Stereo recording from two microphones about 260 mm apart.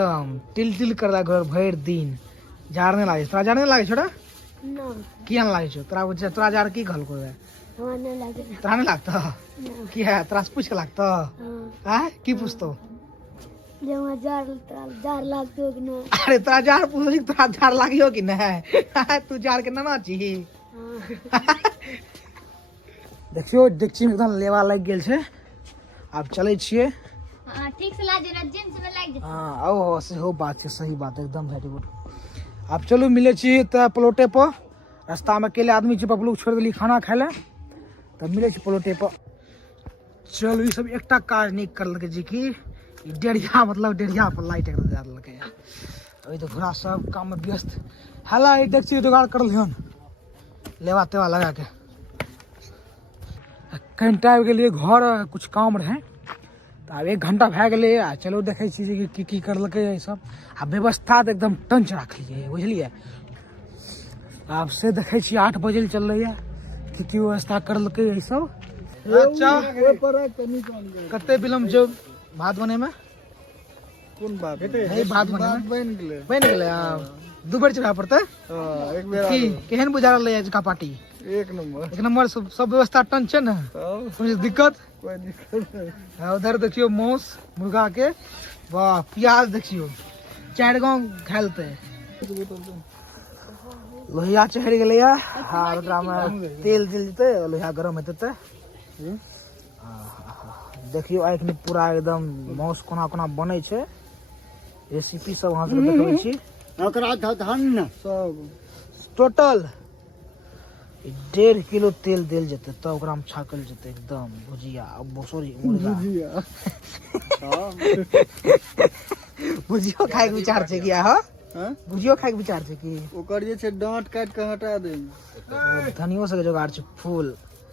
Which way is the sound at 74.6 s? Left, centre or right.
Left.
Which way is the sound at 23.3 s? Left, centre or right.
Centre.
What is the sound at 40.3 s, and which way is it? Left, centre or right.
Speech, centre.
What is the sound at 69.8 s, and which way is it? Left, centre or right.
Speech, left.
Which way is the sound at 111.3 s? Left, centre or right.
Centre.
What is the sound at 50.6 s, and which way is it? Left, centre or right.
Speech, centre.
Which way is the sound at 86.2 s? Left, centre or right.
Centre.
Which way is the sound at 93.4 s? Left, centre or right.
Centre.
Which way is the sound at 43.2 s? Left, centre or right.
Centre.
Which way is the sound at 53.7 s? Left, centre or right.
Centre.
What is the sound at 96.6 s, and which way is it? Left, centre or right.
Speech, centre.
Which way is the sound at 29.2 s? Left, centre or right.
Centre.